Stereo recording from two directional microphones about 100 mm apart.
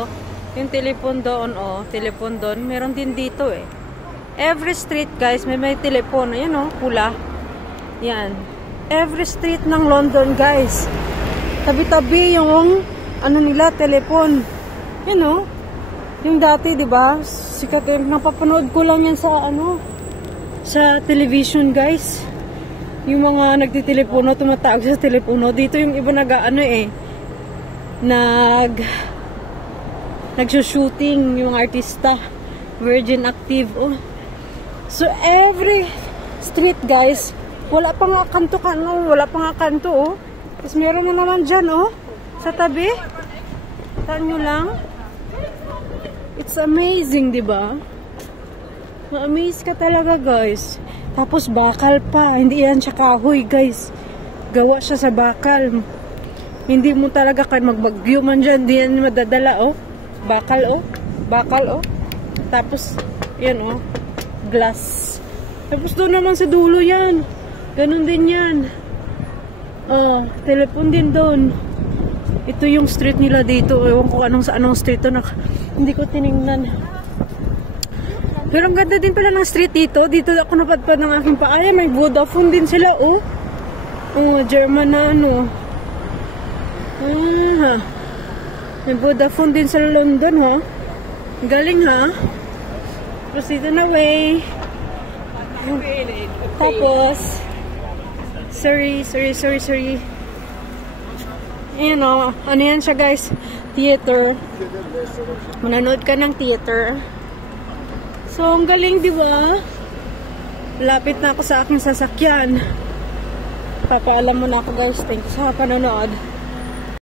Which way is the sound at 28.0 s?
90° right.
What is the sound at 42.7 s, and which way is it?
Speech, centre (ahead or behind).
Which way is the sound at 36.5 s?
50° right (ahead or behind).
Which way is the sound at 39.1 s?
15° right (ahead or behind).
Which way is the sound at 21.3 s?
90° right.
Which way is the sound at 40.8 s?
50° right (ahead or behind).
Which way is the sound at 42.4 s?
15° right (ahead or behind).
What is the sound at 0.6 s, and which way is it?
Speech, 5° left (ahead or behind).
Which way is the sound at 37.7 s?
50° right (ahead or behind).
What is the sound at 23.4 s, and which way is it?
Speech, 90° right.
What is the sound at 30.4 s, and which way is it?
Speech, 90° right.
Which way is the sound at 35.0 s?
75° right (ahead or behind).